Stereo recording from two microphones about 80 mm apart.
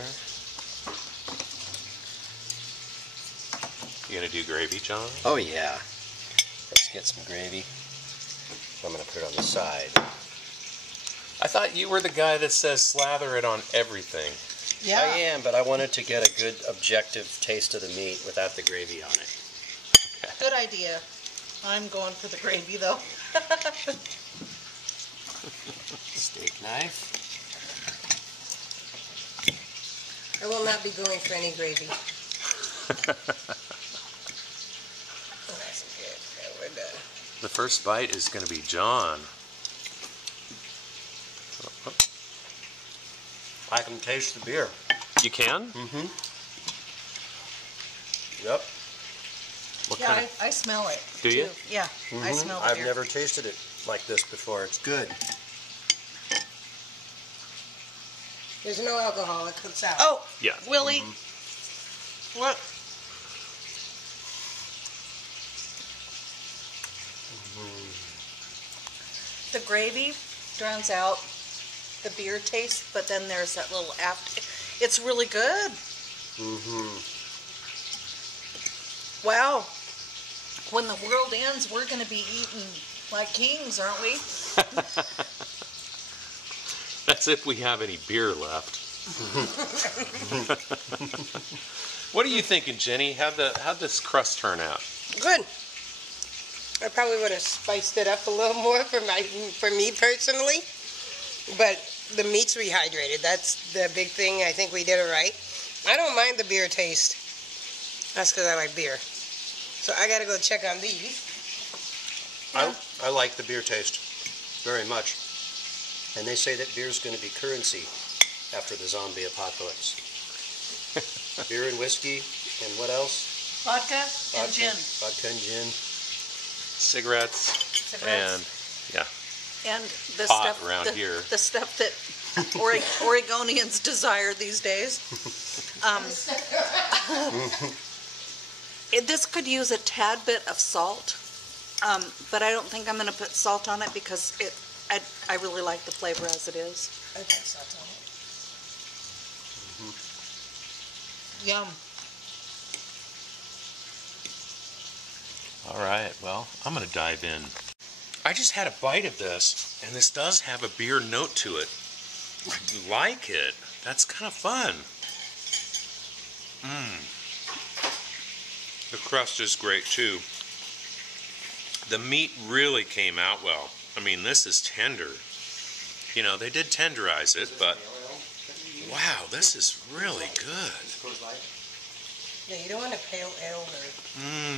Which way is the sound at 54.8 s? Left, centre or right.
Left.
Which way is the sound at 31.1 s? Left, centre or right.
Left.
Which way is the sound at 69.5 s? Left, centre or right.
Right.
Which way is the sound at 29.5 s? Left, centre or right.
Centre.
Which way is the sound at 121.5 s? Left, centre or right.
Centre.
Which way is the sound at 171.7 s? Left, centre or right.
Centre.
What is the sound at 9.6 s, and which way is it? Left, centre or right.
Chopping, right.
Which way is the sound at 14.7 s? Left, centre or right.
Right.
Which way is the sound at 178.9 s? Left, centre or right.
Centre.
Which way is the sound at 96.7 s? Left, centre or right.
Centre.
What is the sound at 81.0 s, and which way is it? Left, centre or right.
Speech, right.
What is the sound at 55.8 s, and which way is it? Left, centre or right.
Stir, centre.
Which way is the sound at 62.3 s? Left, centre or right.
Centre.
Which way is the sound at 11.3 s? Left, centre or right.
Centre.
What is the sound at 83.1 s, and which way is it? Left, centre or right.
Speech, right.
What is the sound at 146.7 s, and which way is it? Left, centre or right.
Stir, left.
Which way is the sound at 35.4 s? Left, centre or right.
Centre.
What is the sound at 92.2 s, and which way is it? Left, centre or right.
Speech, centre.